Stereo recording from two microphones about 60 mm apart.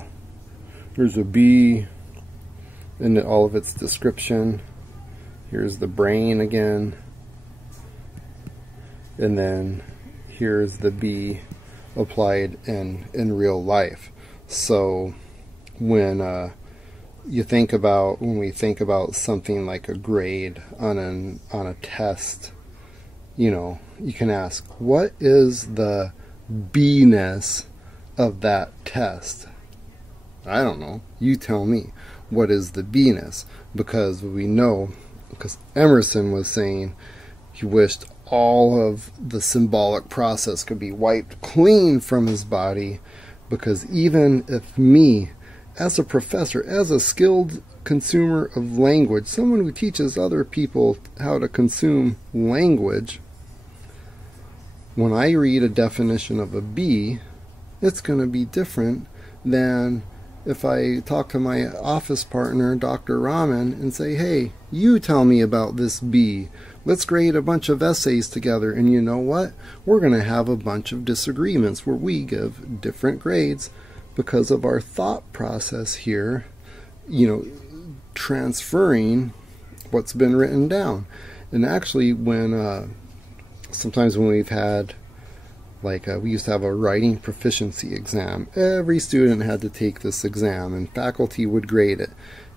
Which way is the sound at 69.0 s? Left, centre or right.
Centre.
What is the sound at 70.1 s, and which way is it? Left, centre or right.
Speech, centre.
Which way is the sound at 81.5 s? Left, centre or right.
Centre.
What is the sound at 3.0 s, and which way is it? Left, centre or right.
Speech, right.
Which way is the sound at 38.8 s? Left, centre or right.
Centre.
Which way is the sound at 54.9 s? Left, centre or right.
Centre.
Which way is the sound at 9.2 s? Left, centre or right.
Right.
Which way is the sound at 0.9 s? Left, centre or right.
Right.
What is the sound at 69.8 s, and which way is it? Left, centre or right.
Speech, right.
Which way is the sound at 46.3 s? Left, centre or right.
Centre.